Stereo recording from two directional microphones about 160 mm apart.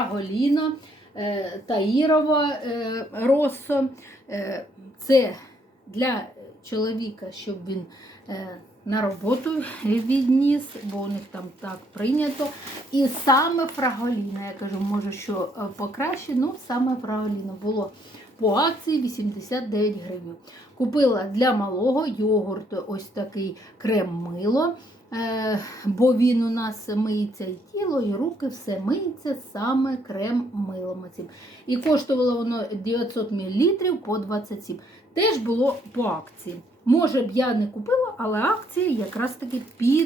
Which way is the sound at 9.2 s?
10° left (ahead or behind).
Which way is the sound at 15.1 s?
15° left (ahead or behind).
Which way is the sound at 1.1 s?
25° left (ahead or behind).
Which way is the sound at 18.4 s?
25° left (ahead or behind).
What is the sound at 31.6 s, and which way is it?
A woman's voice, 25° left (ahead or behind).